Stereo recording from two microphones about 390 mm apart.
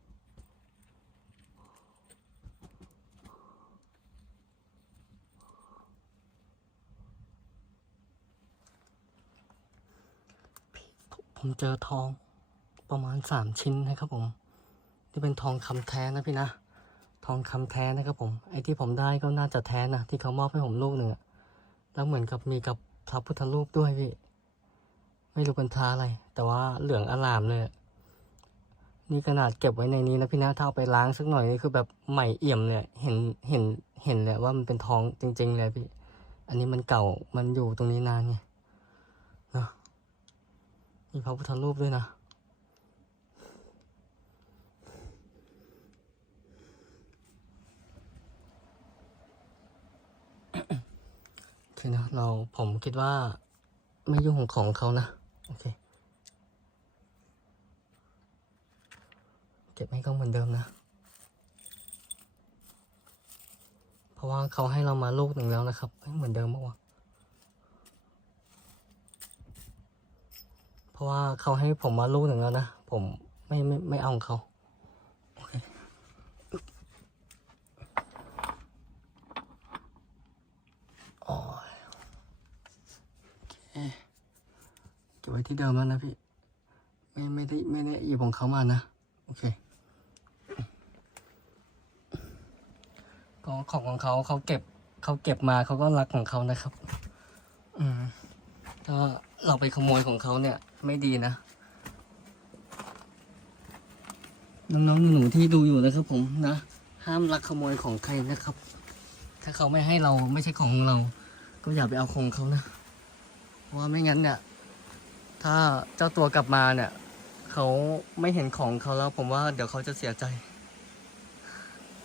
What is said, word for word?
ผมเจอทองประมาณสามชิ้นนะครับผมที่เป็นทองคำแท้นะพี่นะทองคำแท้นะครับผมไอ้ที่ผมได้ก็น่าจะแท้นะที่เขามอบให้ผมลูกหนึ่งแล้วเหมือนกับมีกับพระพุทธรูปด้วยพี่ไม่รู้เป็นทาอะไรแต่ว่าเหลืองอลามเลยนี่ขนาดเก็บไว้ในนี้นะพี่นะถ้าเอาไปล้างสักหน่อยนี่คือแบบใหม่เอี่ยมเลยเห็นเห็นเห็นเลยว่ามันเป็นทองจริงๆเลยพี่อันนี้มันเก่ามันอยู่ตรงนี้นานไงนะมีพระพุทธรูปด้วยนะโอเคนะเราผมคิดว่าไม่ยุ่งของของเขานะโอเคเก็บให้เขาเหมือนเดิมนะเพราะว่าเขาให้เรามาลูกหนึ่งแล้วนะครับให้เหมือนเดิมมั้งวะเพราะว่าเขาให้ผมมาลูกหนึ่งแล้วนะผมไม่ไม่ไม่เอาของเขาโอเคอ๋อโอเคเก็บไว้ที่เดิมแล้วนะพี่ไม่ไม่ได้ไม่ได้หยิบของเขามานะโอเคก็ของของเขาเขาเก็บเขาเก็บมาเขาก็รักของเขานะครับอืมถ้าเราไปขโมยของเขาเนี่ยไม่ดีนะน้องๆหนูๆที่ดูอยู่นะครับผมนะห้ามลักขโมยของใครนะครับถ้าเขาไม่ให้เราไม่ใช่ของเราก็อย่าไปเอาของเขานะเพราะว่าไม่งั้นเนี่ยถ้าเจ้าตัวกลับมาเนี่ยเขาไม่เห็นของเขาแล้วผมว่าเดี๋ยวเขาจะเสียใจ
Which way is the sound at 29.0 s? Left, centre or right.
Centre.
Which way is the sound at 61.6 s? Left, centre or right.
Centre.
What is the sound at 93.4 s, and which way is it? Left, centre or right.
A man's voice, centre.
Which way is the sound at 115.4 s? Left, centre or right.
Centre.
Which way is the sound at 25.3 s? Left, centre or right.
Centre.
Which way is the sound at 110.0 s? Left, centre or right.
Centre.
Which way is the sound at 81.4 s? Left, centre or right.
Centre.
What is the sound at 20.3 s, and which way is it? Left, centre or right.
Speech, centre.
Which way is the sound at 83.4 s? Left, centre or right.
Centre.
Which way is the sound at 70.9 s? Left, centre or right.
Centre.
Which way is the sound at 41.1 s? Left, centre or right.
Centre.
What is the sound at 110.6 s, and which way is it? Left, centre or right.
Speech, left.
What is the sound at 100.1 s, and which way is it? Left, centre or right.
Speech, centre.